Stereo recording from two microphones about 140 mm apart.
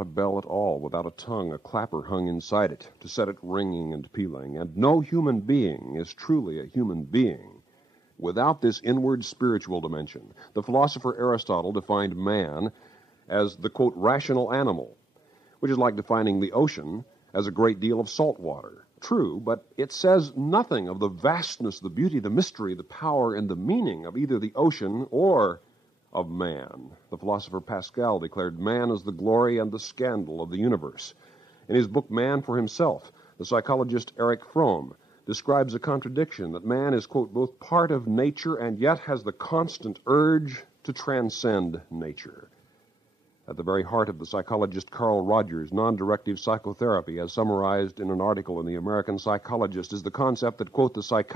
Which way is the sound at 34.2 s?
25° left (ahead or behind).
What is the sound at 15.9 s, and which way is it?
Speech, 25° left (ahead or behind).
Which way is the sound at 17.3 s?
25° left (ahead or behind).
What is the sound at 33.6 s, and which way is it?
Speech, 25° left (ahead or behind).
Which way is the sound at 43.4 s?
25° left (ahead or behind).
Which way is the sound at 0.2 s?
25° left (ahead or behind).